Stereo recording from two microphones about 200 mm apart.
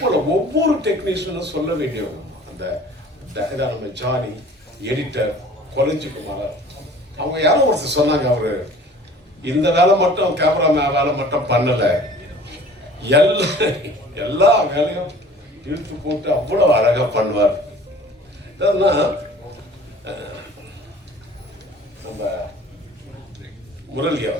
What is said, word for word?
ஒவ்வொரு டெக்னீஷியனும் சொல்ல வேண்டிய அந்த ஜானி எடிட்டர் கொலைஞ்சி குமார் அவங்க யாரோ ஒருத்தர் சொன்னாங்க, அவரு இந்த வேலை மட்டும் கேமராமேன் வேலை மட்டும் பண்ணல, எல்லா எல்லா வேலையும் இழுத்து போட்டு அவ்வளவு அழகா பண்ணுவார். நம்ம முரளி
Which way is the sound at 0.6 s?
60° right (ahead or behind).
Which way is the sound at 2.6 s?
60° right (ahead or behind).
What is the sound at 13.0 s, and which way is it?
A man's voice, 60° right (ahead or behind).